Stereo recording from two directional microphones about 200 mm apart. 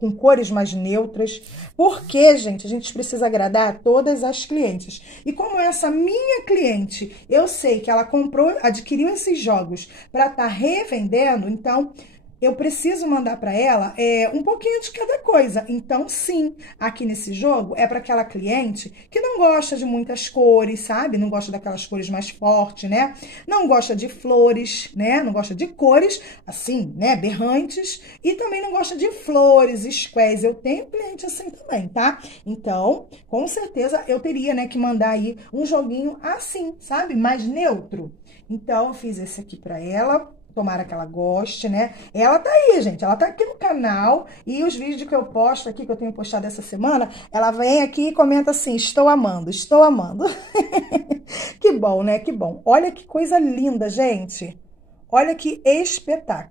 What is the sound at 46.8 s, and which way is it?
Speech, 35° left (ahead or behind).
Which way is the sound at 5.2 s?
50° left (ahead or behind).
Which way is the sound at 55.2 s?
15° right (ahead or behind).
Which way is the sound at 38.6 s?
55° left (ahead or behind).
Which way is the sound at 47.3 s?
15° left (ahead or behind).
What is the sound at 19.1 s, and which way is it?
Speech, 50° left (ahead or behind).